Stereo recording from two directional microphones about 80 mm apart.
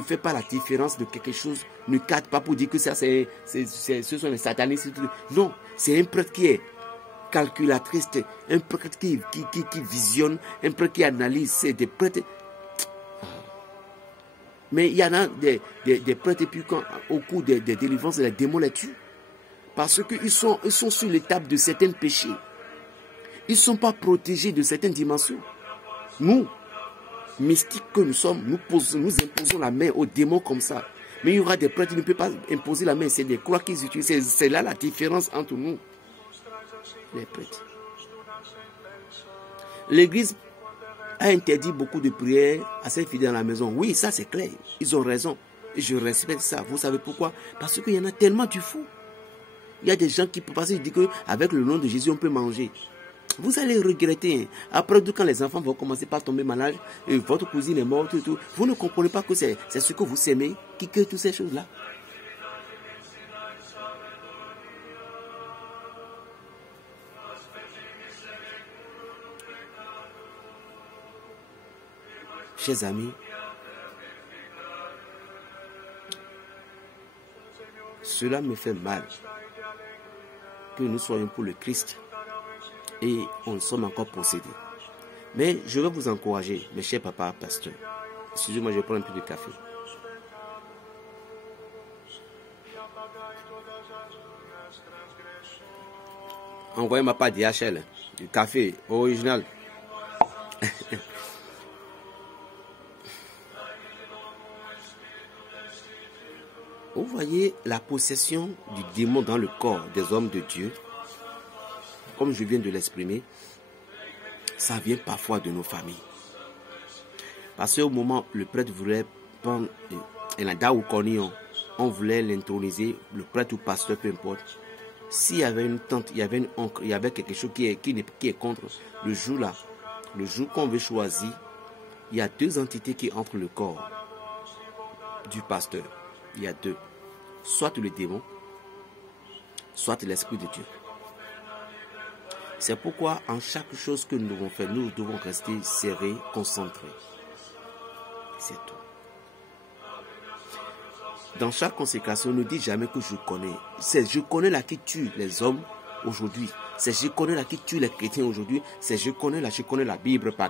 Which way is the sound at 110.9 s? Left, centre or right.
Left.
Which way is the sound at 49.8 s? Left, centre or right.
Right.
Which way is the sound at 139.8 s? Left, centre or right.
Right.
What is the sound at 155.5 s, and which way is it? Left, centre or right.
Music, left.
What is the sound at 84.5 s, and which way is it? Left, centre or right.
Music, left.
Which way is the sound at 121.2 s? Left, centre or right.
Left.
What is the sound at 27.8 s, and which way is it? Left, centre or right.
Speech, right.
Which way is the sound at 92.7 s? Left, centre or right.
Left.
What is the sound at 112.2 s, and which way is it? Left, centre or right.
A man's voice, right.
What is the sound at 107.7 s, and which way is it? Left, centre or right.
Speech, right.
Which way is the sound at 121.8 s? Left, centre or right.
Right.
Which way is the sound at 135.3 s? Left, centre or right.
Right.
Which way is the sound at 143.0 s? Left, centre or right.
Right.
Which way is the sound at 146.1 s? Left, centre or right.
Left.